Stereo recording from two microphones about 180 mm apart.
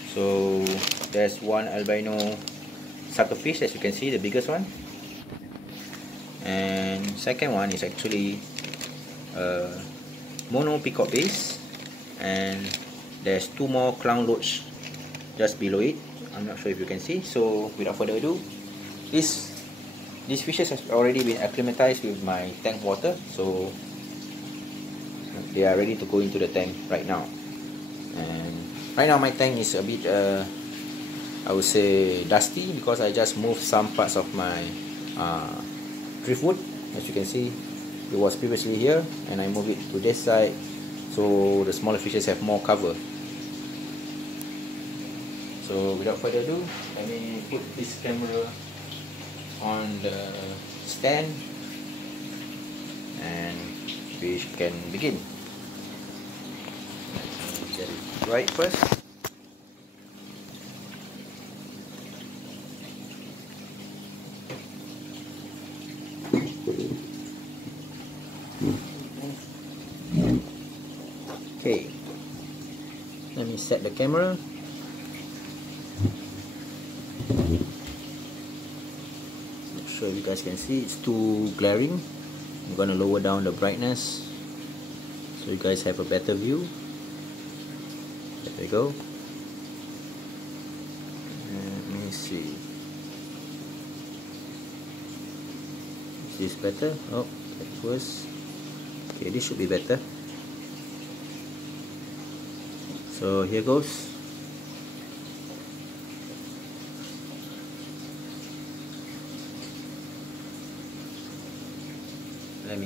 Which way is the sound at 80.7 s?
15° left (ahead or behind).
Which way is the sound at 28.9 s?
20° left (ahead or behind).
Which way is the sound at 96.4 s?
20° left (ahead or behind).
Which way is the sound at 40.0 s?
15° left (ahead or behind).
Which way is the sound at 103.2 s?
15° left (ahead or behind).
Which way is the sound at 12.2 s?
5° left (ahead or behind).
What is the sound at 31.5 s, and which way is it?
Speech, 15° left (ahead or behind).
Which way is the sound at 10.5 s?
10° left (ahead or behind).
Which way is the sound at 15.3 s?
Centre (ahead or behind).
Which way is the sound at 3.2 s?
5° left (ahead or behind).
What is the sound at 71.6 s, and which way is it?
Speech, 10° left (ahead or behind).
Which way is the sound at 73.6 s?
20° left (ahead or behind).